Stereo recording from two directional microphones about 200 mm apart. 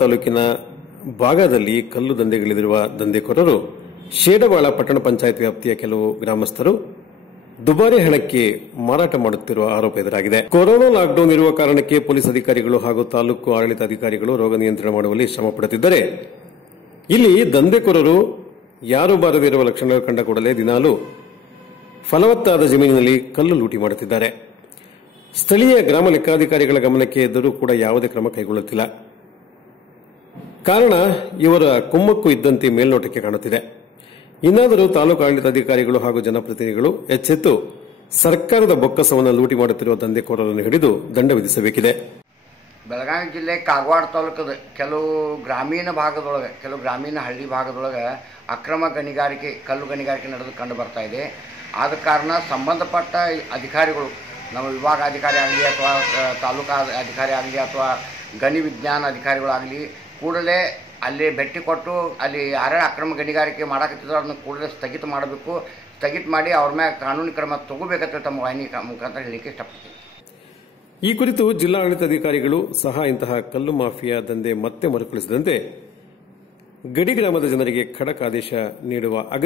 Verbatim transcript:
ತಾಲೂಕಿನ ಭಾಗದಲ್ಲಿ ಕಲ್ಲು ದಂಧೆಗಳಿರುವ ದಂಧೆಕೋರರು ಶೇಡವಾಳ ಪಟ್ಟಣ ಪಂಚಾಯತ್ ವ್ಯಾಪ್ತಿಯ ಕೆಲವು ಗ್ರಾಮಸ್ಥರು ದುಬಾರಿ ಹಣಕ್ಕೆ ಮಾರಾಟ ಮಾಡುತ್ತಿರುವ ಆರೋಪ ಎದುರಾಗಿದೆ. ಕೊರೋನಾ ಲಾಕ್ಡೌನ್ ಇರುವ ಕಾರಣಕ್ಕೆ ಪೊಲೀಸ್ ಅಧಿಕಾರಿಗಳು ಹಾಗೂ ತಾಲೂಕು ಆಡಳಿತಾಧಿಕಾರಿಗಳು ರೋಗ ನಿಯಂತ್ರಣ ಮಾಡುವಲ್ಲಿ ಶ್ರಮ ಪಡುತ್ತಿದ್ದರೆ, ಇಲ್ಲಿ ದಂಧೆಕೋರರು ಯಾರು ಬಾರದೇ ಇರುವ ಲಕ್ಷಣಗಳು ಕಂಡ ಕೂಡಲೇ ದಿನಾಲೂ ಫಲವತ್ತಾದ ಜಮೀನಿನಲ್ಲಿ ಕಲ್ಲು ಲೂಟಿ ಮಾಡುತ್ತಿದ್ದಾರೆ. ಸ್ಥಳೀಯ ಗ್ರಾಮ ಲೆಕ್ಕಾಧಿಕಾರಿಗಳ ಗಮನಕ್ಕೆ ಇದ್ದರೂ ಕೂಡ ಯಾವುದೇ ಕ್ರಮ ಕೈಗೊಳ್ಳುತ್ತಿಲ್ಲ. ಕಾರಣ ಇವರ ಕುಮ್ಮಕ್ಕು ಇದ್ದಂತೆ ಮೇಲ್ನೋಟಕ್ಕೆ ಕಾಣುತ್ತಿದೆ. ಇನ್ನಾದರೂ ತಾಲೂಕು ಆಡಳಿತಾಧಿಕಾರಿಗಳು ಹಾಗೂ ಜನಪ್ರತಿನಿಧಿಗಳು ಎಚ್ಚೆತ್ತು ಸರ್ಕಾರದ ಬೊಕ್ಕಸವನ್ನು ಲೂಟಿ ಮಾಡುತ್ತಿರುವ ದಂಧೆಕೋರರನ್ನು ಹಿಡಿದು ದಂಡ ವಿಧಿಸಬೇಕಿದೆ. ಬೆಳಗಾವಿ ಜಿಲ್ಲೆ ಕಾಗವಾಡ ತಾಲೂಕದ ಕೆಲವು ಗ್ರಾಮೀಣ ಭಾಗದೊಳಗೆ ಕೆಲವು ಗ್ರಾಮೀಣ ಹಳ್ಳಿ ಭಾಗದೊಳಗೆ ಅಕ್ರಮ ಗಣಿಗಾರಿಕೆ ಕಲ್ಲು ಗಣಿಗಾರಿಕೆ ನಡೆದು ಕಂಡು ಬರ್ತಾ ಇದೆ. ಆದ ಕಾರಣ ಸಂಬಂಧಪಟ್ಟ ಅಧಿಕಾರಿಗಳು, ನಮ್ಮ ವಿಭಾಗಾಧಿಕಾರಿ ಆಗಲಿ ಅಥವಾ ತಾಲೂಕಾ ಅಧಿಕಾರಿ ಆಗಲಿ ಅಥವಾ ಗಣಿ ವಿಜ್ಞಾನ ಅಧಿಕಾರಿಗಳಾಗಲಿ ಕೂಡಲೇ ಅಲ್ಲಿ ಭೇಟಿ ಕೊಟ್ಟು ಅಲ್ಲಿ ಯಾರ್ಯಾರು ಅಕ್ರಮ ಗಣಿಗಾರಿಕೆ ಮಾಡಕತ್ತಿದ್ರು ಅದನ್ನು ಕೂಡಲೇ ಸ್ಥಗಿತ ಮಾಡಬೇಕು. ಸ್ಥಗಿತ ಮಾಡಿ ಅವ್ರ ಮೇಲೆ ಕಾನೂನು ಕ್ರಮ ತಗೋಬೇಕಂತ ತಮ್ಮ ವಾಹಿನಿ ಮುಖಾಂತರ ಹೇಳಿಕೆ ಇಷ್ಟಪಡ್ತೀನಿ. ಈ ಕುರಿತು ಜಿಲ್ಲಾಡಳಿತಾಧಿಕಾರಿಗಳು ಸಹ ಇಂತಹ ಕಲ್ಲು ಮಾಫಿಯಾ ದಂಧೆ ಮತ್ತೆ ಮರುಕಳಿಸದಂತೆ ಗಡಿ ಗ್ರಾಮದ ಜನರಿಗೆ ಖಡಕ್ ಆದೇಶ ನೀಡುವ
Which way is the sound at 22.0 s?
30° left (ahead or behind).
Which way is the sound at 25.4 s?
30° left (ahead or behind).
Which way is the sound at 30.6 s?
30° left (ahead or behind).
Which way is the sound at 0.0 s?
25° left (ahead or behind).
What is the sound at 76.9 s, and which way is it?
A man's voice, 30° left (ahead or behind).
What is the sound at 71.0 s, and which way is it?
A man's voice, 30° left (ahead or behind).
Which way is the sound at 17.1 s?
25° left (ahead or behind).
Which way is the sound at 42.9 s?
Centre (ahead or behind).